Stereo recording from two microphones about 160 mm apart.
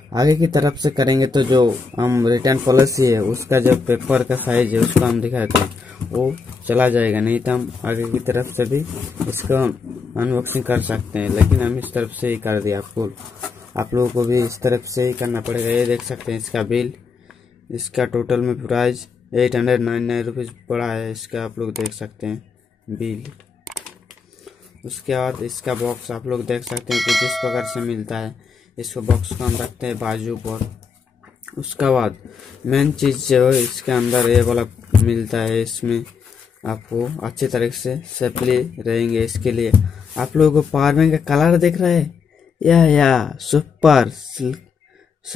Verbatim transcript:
आगे की तरफ से करेंगे तो जो हम रिटर्न पॉलिसी है उसका जो पेपर का साइज है उसको हम दिखाते हैं, वो चला जाएगा। नहीं तो हम आगे की तरफ से भी इसको अनबॉक्सिंग कर सकते हैं, लेकिन हम इस तरफ से ही कर दिया। आपको आप लोगों को भी इस तरफ से ही करना पड़ेगा। ये देख सकते हैं इसका बिल, इसका टोटल में price at hundred nine nine rupees पड़ा है। इसका आप लोग देख सकते हैं बिल। उसके बाद इसका बॉक्स आप लोग देख सकते हैं कुछ इस प्रकार से मिलता है। इसको बॉक्स को हम रखते हैं बाजू पर। उसका बाद मेन चीज़ जो है इसके अंदर ये वाला मिलता है, इसमें आपको अच्छे तरीके से सेफली रहेंगे। इसके लिए आप लोगों को पावर बैंक का कलर दिख रहा है, या या सुपर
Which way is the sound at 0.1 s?
25° right (ahead or behind).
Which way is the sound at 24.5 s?
Centre (ahead or behind).